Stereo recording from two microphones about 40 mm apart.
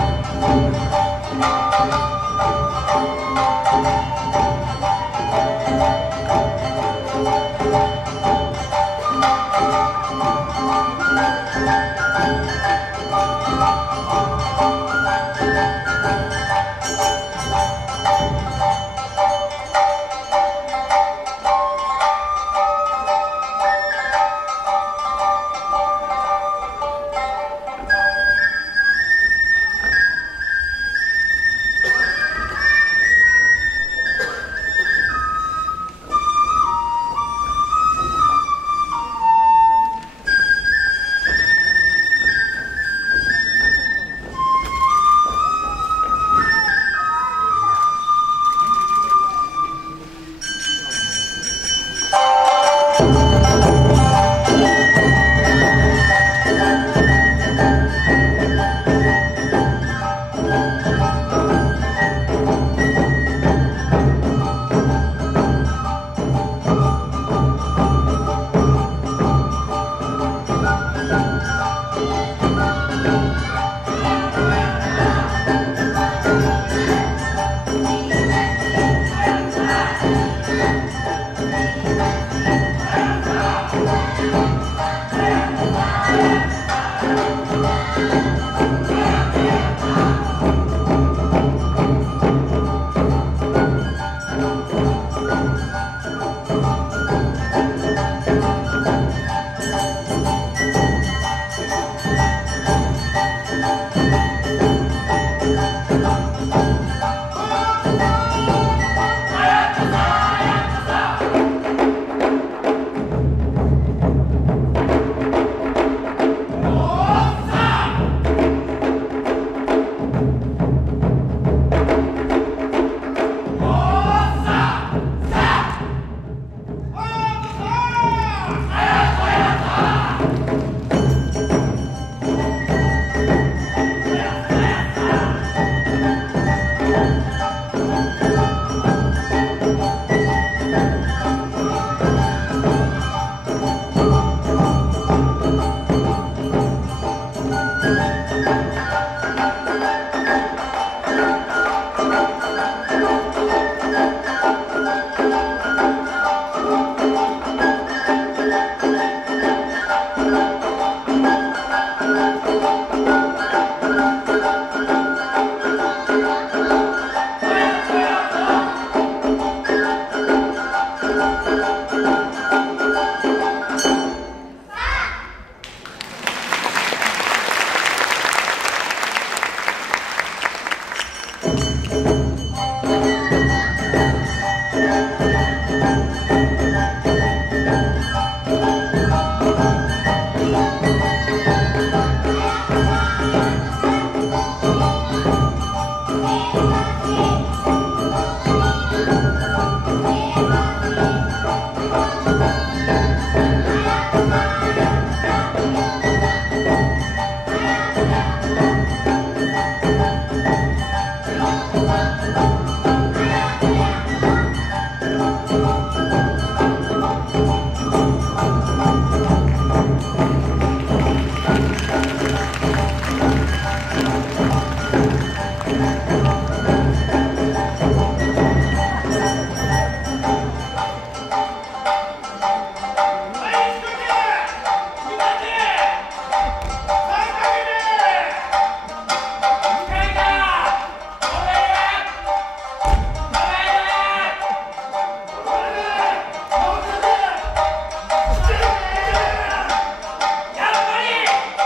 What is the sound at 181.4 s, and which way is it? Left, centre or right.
Music, centre.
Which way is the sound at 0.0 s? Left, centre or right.
Centre.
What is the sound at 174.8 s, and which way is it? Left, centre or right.
Children playing, centre.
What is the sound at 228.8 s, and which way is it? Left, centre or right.
Music, centre.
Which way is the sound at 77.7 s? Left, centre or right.
Centre.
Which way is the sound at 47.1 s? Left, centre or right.
Right.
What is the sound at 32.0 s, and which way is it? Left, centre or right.
Music, centre.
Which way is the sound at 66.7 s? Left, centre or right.
Centre.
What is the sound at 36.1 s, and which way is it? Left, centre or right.
Flute, centre.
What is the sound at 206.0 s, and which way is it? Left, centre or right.
Music, centre.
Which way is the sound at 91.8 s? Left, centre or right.
Centre.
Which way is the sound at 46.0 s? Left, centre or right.
Centre.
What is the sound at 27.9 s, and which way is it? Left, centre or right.
Music, centre.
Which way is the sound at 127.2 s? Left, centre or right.
Centre.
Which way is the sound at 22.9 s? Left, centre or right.
Centre.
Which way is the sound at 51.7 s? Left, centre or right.
Centre.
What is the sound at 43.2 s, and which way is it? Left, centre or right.
Music, centre.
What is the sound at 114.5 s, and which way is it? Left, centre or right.
Music, centre.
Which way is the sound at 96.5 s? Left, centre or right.
Centre.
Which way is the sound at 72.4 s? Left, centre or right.
Centre.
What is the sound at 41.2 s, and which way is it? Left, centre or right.
Music, centre.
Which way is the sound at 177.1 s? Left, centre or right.
Centre.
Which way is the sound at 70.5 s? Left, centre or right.
Centre.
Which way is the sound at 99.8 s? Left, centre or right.
Centre.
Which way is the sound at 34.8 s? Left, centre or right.
Centre.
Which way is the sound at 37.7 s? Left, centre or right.
Centre.